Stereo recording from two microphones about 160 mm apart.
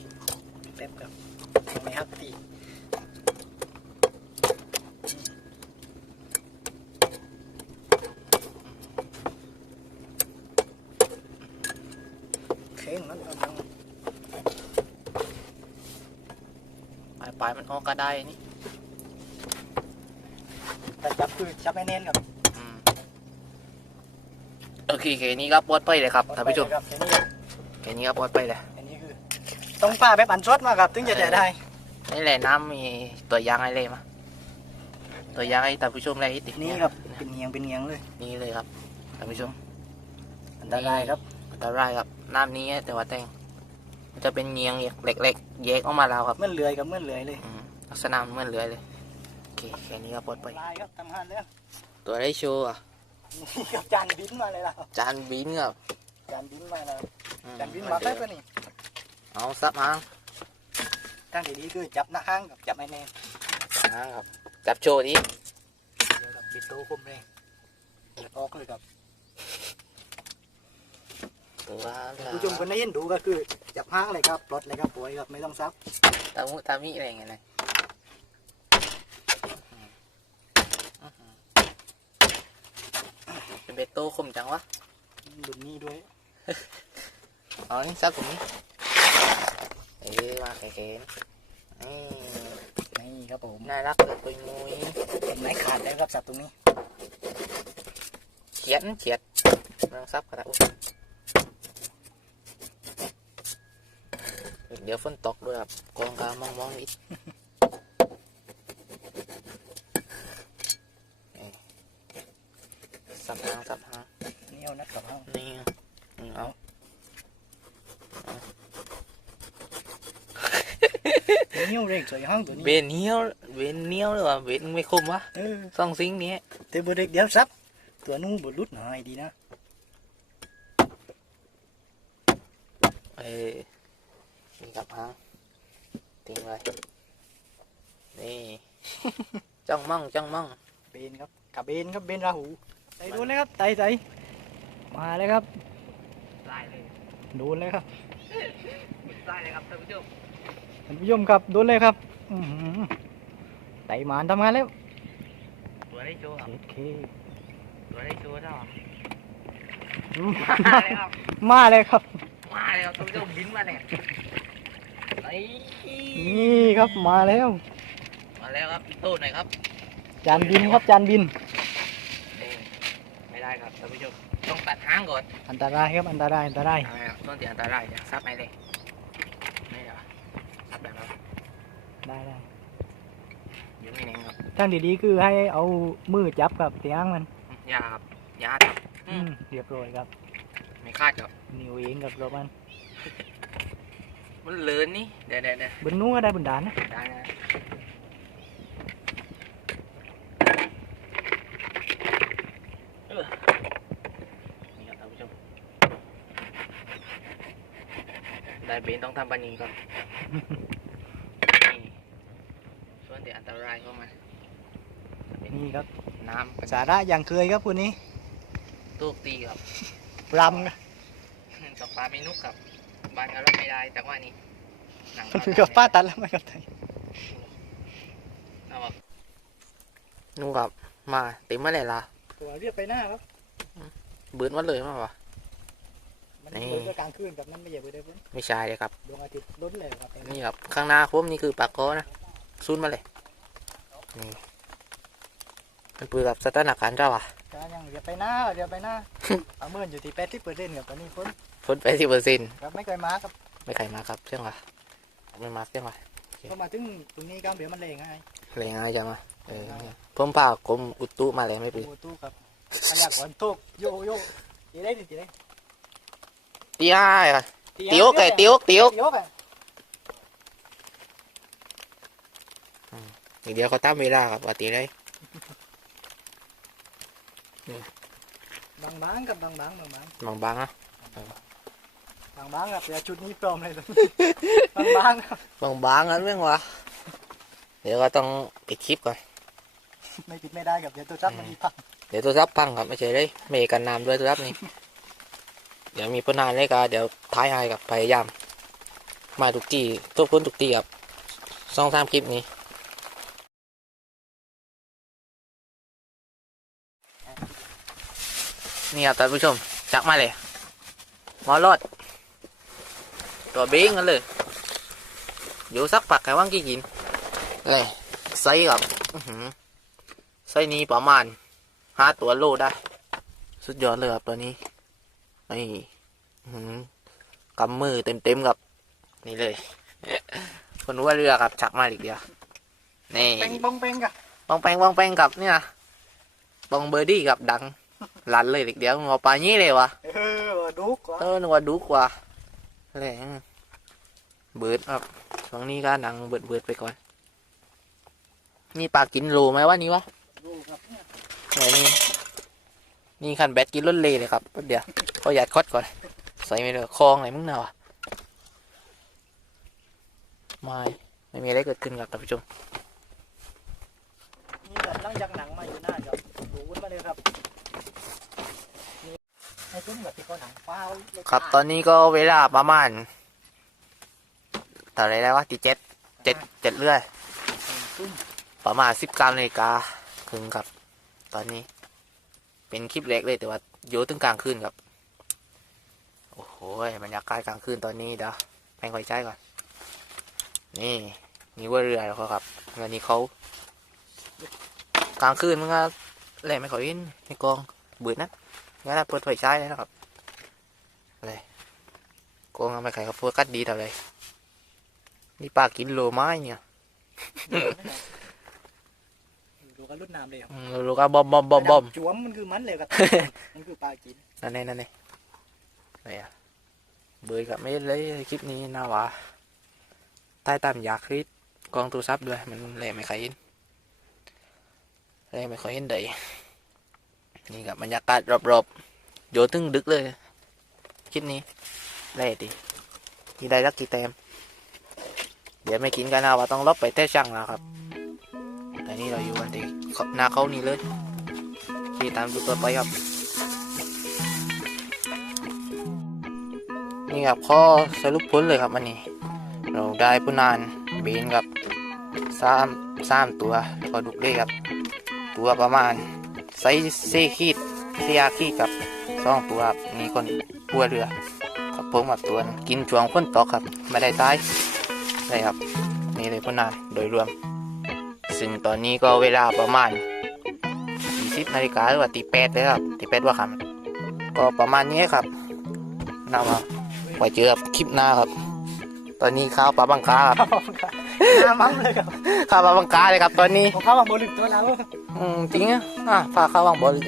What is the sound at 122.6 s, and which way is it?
Speech, centre (ahead or behind).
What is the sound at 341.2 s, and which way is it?
Speech, 10° right (ahead or behind).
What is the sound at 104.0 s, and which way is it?
Cutlery, 10° left (ahead or behind).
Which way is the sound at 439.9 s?
Centre (ahead or behind).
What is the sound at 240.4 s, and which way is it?
Speech, 10° right (ahead or behind).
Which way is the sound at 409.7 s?
75° right (ahead or behind).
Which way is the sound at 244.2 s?
15° right (ahead or behind).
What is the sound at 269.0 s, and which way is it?
Speech, 25° left (ahead or behind).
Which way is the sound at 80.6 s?
Centre (ahead or behind).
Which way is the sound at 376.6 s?
10° right (ahead or behind).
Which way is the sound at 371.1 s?
15° right (ahead or behind).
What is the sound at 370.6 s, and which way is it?
Speech, centre (ahead or behind).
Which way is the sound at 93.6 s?
15° right (ahead or behind).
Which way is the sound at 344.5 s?
10° right (ahead or behind).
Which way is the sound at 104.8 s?
15° right (ahead or behind).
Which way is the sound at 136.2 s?
15° right (ahead or behind).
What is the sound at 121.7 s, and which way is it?
Speech, 65° left (ahead or behind).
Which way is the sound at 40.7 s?
15° right (ahead or behind).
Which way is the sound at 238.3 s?
10° right (ahead or behind).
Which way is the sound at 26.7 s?
20° left (ahead or behind).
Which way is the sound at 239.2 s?
70° left (ahead or behind).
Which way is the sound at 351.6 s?
15° right (ahead or behind).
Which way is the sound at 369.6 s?
10° right (ahead or behind).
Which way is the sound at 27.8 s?
10° right (ahead or behind).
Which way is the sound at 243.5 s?
25° right (ahead or behind).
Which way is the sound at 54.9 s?
25° right (ahead or behind).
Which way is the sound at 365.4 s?
10° right (ahead or behind).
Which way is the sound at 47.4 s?
10° right (ahead or behind).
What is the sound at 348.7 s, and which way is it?
Speech, 10° left (ahead or behind).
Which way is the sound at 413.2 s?
15° right (ahead or behind).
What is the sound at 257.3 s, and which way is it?
Speech, 65° left (ahead or behind).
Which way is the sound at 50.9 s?
10° left (ahead or behind).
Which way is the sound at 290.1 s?
15° right (ahead or behind).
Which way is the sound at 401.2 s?
10° right (ahead or behind).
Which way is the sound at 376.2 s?
5° right (ahead or behind).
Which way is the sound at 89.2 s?
20° right (ahead or behind).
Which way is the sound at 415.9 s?
10° right (ahead or behind).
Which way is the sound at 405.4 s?
10° right (ahead or behind).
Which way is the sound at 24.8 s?
Centre (ahead or behind).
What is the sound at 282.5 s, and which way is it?
Speech, 15° left (ahead or behind).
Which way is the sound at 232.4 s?
65° left (ahead or behind).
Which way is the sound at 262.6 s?
20° left (ahead or behind).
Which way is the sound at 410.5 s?
5° right (ahead or behind).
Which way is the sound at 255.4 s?
25° right (ahead or behind).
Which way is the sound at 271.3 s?
45° right (ahead or behind).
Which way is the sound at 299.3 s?
30° right (ahead or behind).